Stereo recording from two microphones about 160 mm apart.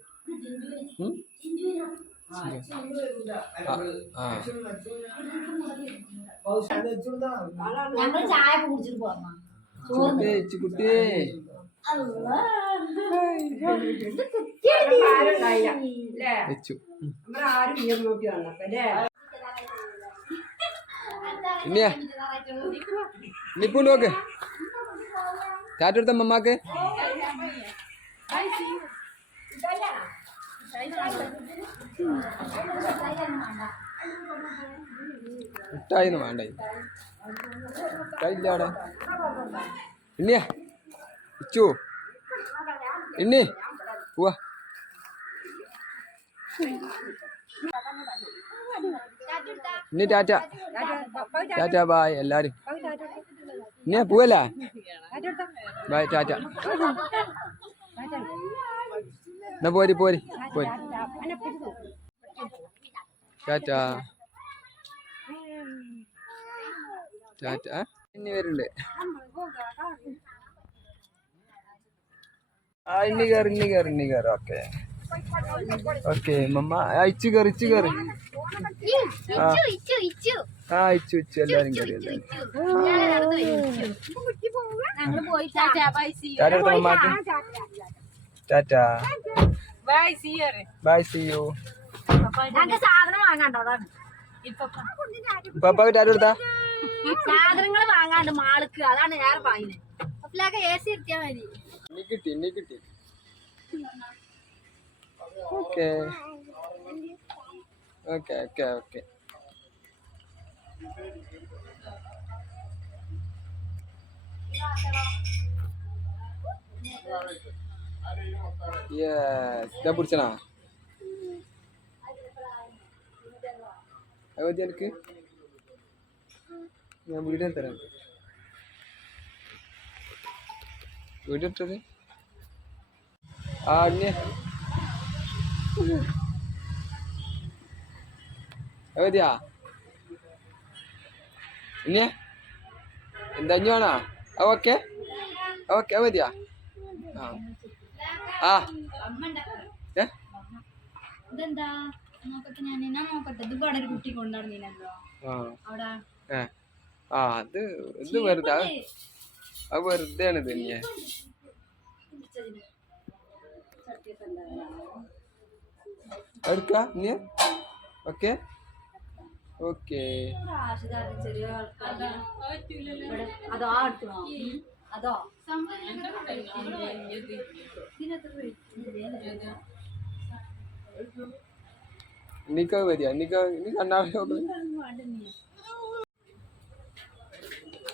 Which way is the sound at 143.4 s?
35° left (ahead or behind).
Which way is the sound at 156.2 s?
50° left (ahead or behind).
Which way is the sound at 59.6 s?
20° left (ahead or behind).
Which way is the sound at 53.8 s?
20° left (ahead or behind).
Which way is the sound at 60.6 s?
10° left (ahead or behind).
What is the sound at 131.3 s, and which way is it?
Speech, 30° left (ahead or behind).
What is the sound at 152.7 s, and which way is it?
A woman's voice, 50° left (ahead or behind).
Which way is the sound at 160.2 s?
40° left (ahead or behind).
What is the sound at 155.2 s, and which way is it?
Speech, 25° left (ahead or behind).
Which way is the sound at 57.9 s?
15° left (ahead or behind).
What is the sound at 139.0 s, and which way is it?
Speech, 45° left (ahead or behind).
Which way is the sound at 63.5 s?
10° left (ahead or behind).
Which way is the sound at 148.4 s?
35° left (ahead or behind).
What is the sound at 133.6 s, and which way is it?
Speech, 35° left (ahead or behind).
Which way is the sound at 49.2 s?
15° left (ahead or behind).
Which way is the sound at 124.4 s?
40° left (ahead or behind).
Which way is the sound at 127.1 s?
25° left (ahead or behind).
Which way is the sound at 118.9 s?
30° left (ahead or behind).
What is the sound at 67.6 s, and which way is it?
A man's voice, 5° left (ahead or behind).